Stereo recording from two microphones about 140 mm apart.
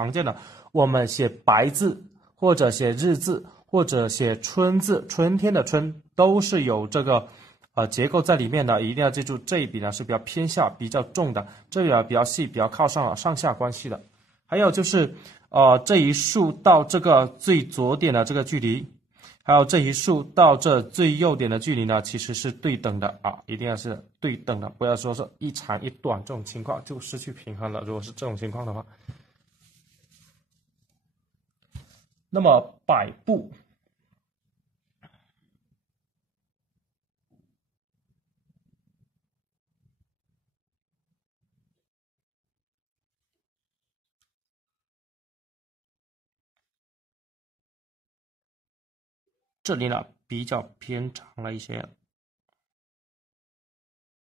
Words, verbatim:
常见的，我们写白字或者写日字或者写春字，春天的春都是有这个呃结构在里面的，一定要记住这一笔呢是比较偏下比较重的，这里呢比较细，比较靠上上下关系的。还有就是呃这一竖到这个最左点的这个距离，还有这一竖到这最右点的距离呢，其实是对等的啊，一定要是对等的，不要说是一长一短这种情况就失去平衡了。如果是这种情况的话，那么百步，这里呢比较偏长了一些。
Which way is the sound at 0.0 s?
25° right (ahead or behind).